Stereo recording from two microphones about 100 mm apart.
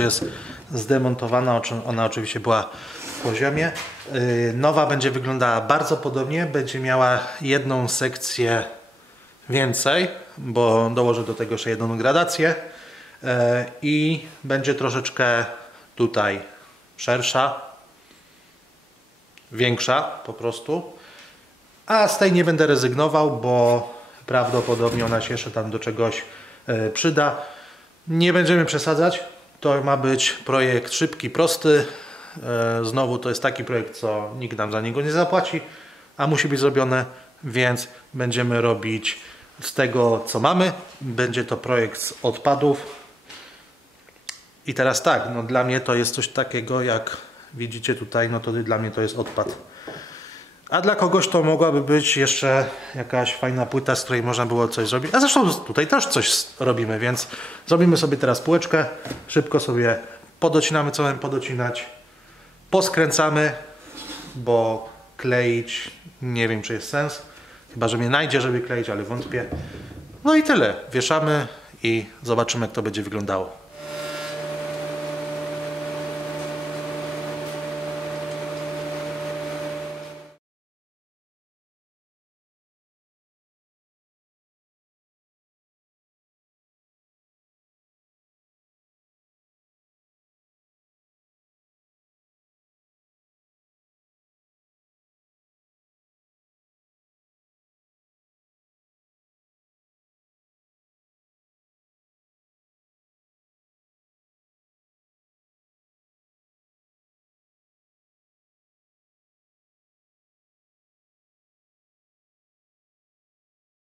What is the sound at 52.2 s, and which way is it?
Speech, 5° left (ahead or behind).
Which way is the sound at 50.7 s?
30° left (ahead or behind).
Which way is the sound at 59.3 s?
15° left (ahead or behind).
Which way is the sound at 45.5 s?
10° left (ahead or behind).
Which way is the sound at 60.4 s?
5° left (ahead or behind).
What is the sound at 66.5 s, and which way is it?
Speech, 5° right (ahead or behind).